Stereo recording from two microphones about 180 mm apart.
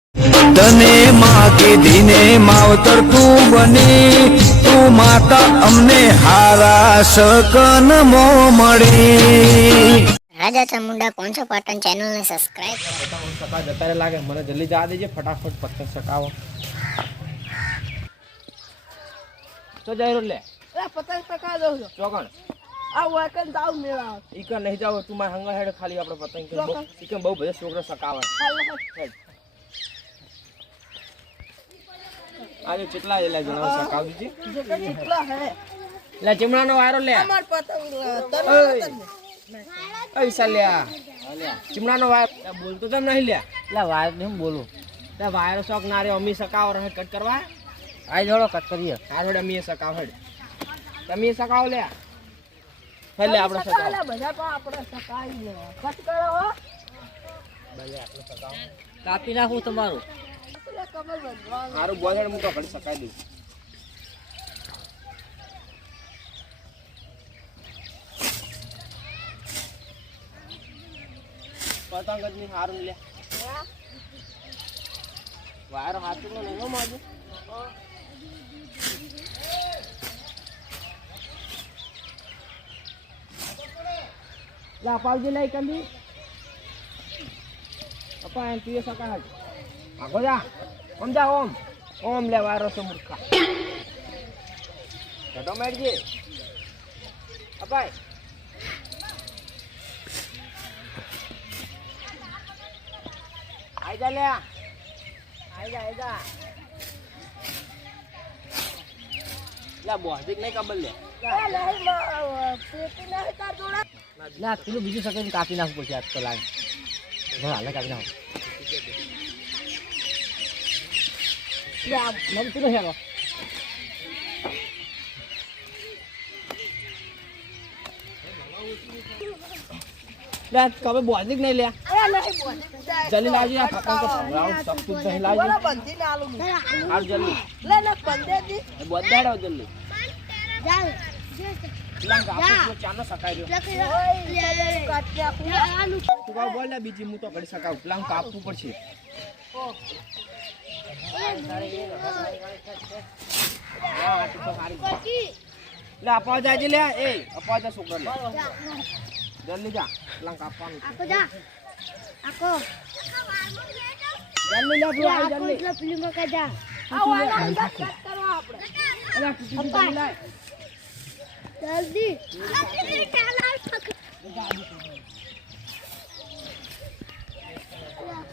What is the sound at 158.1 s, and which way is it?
Speech, 20° left (ahead or behind).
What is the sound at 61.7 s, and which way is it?
Speech, 40° right (ahead or behind).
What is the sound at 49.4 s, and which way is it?
Speech, 50° right (ahead or behind).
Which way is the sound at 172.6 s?
90° right.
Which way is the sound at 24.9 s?
30° right (ahead or behind).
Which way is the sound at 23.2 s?
10° right (ahead or behind).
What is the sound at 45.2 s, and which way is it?
Speech, 65° right (ahead or behind).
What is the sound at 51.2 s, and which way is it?
Speech, 60° right (ahead or behind).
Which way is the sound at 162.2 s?
40° left (ahead or behind).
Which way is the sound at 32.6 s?
40° right (ahead or behind).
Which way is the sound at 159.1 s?
50° right (ahead or behind).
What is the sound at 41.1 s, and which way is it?
Speech, 30° left (ahead or behind).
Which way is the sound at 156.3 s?
40° right (ahead or behind).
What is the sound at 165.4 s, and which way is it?
Speech, 15° left (ahead or behind).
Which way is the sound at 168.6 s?
90° right.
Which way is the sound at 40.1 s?
60° right (ahead or behind).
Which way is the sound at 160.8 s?
40° left (ahead or behind).